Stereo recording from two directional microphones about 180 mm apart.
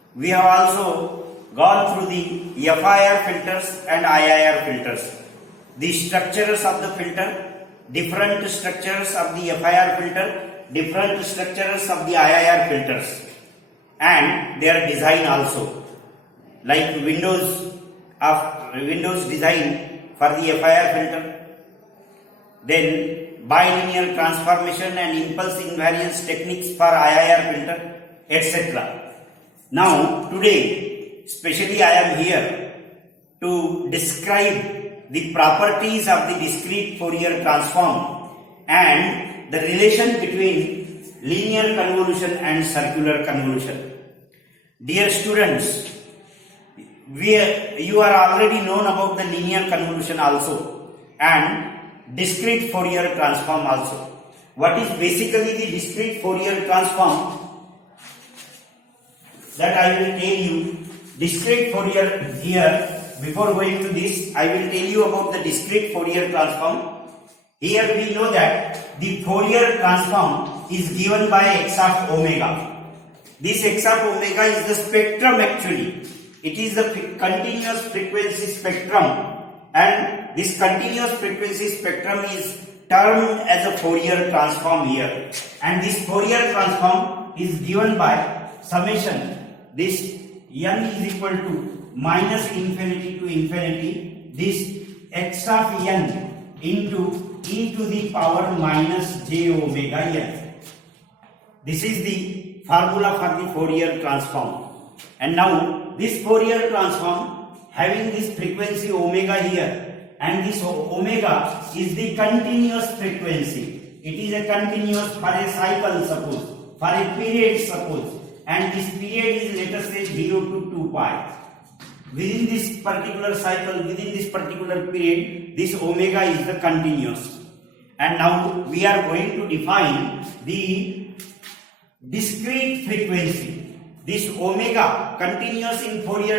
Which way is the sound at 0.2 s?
Centre (ahead or behind).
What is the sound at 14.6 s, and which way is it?
A man's voice, 15° left (ahead or behind).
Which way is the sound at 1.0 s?
Centre (ahead or behind).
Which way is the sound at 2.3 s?
Centre (ahead or behind).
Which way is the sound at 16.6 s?
Centre (ahead or behind).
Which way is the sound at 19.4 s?
15° left (ahead or behind).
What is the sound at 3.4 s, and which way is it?
A man's voice, 15° left (ahead or behind).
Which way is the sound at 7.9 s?
Centre (ahead or behind).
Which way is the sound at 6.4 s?
Centre (ahead or behind).